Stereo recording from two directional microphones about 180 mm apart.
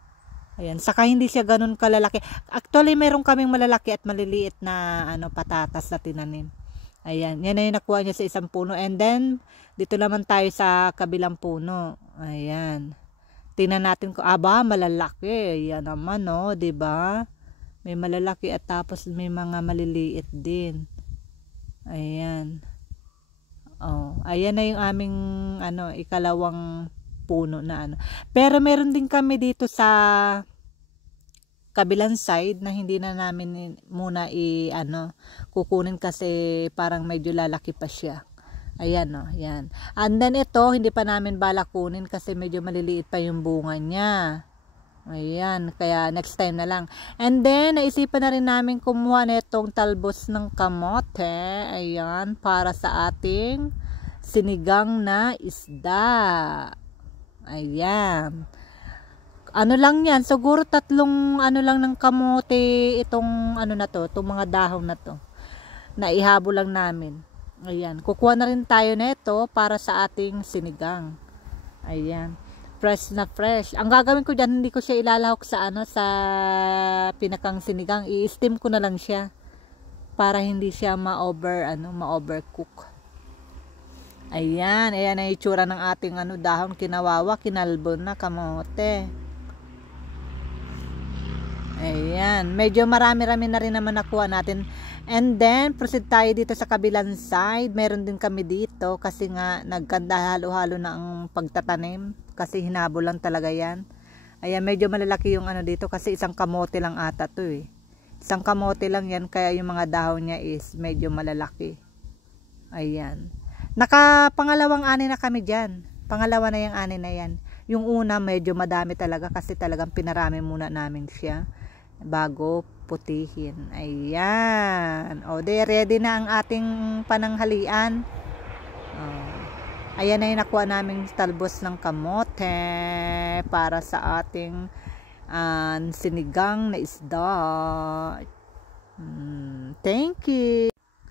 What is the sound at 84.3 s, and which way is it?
Speech, 25° left (ahead or behind).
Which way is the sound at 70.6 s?
30° left (ahead or behind).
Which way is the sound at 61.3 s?
25° left (ahead or behind).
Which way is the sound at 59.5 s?
25° left (ahead or behind).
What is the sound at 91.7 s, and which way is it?
Speech, 20° left (ahead or behind).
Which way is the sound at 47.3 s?
25° left (ahead or behind).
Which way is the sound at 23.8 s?
30° left (ahead or behind).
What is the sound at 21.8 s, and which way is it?
A woman's voice, 35° left (ahead or behind).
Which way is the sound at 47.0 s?
25° left (ahead or behind).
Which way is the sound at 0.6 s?
35° left (ahead or behind).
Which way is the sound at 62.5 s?
30° left (ahead or behind).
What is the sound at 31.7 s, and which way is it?
A woman's voice, 35° left (ahead or behind).